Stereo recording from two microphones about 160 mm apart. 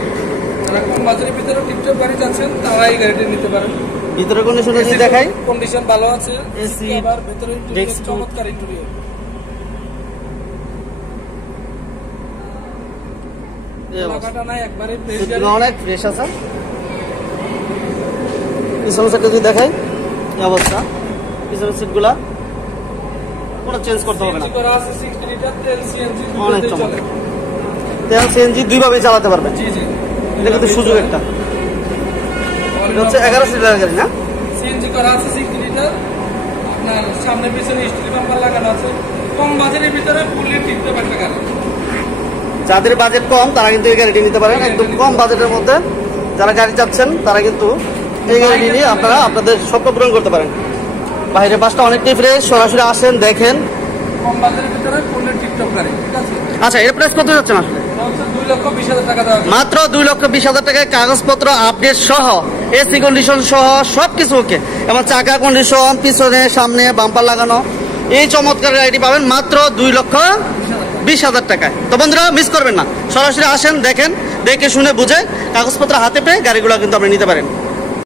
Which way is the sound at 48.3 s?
20° left (ahead or behind).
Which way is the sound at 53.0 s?
15° left (ahead or behind).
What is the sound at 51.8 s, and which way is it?
A man's voice, 5° left (ahead or behind).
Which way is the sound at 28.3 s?
10° left (ahead or behind).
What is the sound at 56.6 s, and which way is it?
Speech, centre (ahead or behind).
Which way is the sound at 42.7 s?
20° left (ahead or behind).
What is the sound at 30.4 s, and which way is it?
Speech, 15° left (ahead or behind).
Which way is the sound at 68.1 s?
Centre (ahead or behind).